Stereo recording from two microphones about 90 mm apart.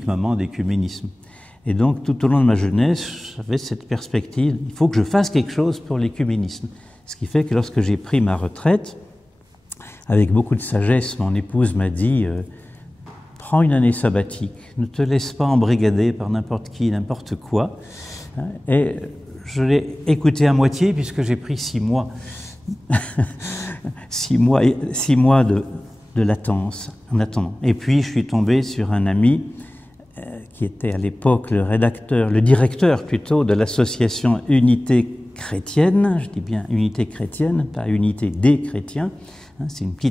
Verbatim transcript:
moment d'écuménisme. Et donc, tout au long de ma jeunesse, j'avais cette perspective, il faut que je fasse quelque chose pour l'écuménisme. Ce qui fait que lorsque j'ai pris ma retraite, avec beaucoup de sagesse, mon épouse m'a dit euh, « Prends une année sabbatique, ne te laisse pas embrigader par n'importe qui, n'importe quoi. » Et je l'ai écouté à moitié puisque j'ai pris six mois, six mois, six mois de, de latence en attendant. Et puis, je suis tombé sur un ami qui était à l'époque le rédacteur, le directeur plutôt de l'association Unité chrétienne, je dis bien Unité chrétienne, pas Unité des chrétiens, c'est une petite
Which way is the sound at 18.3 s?
15° left (ahead or behind).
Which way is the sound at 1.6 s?
10° left (ahead or behind).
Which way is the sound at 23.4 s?
25° left (ahead or behind).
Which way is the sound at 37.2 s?
15° left (ahead or behind).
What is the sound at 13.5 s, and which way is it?
A man's voice, 20° left (ahead or behind).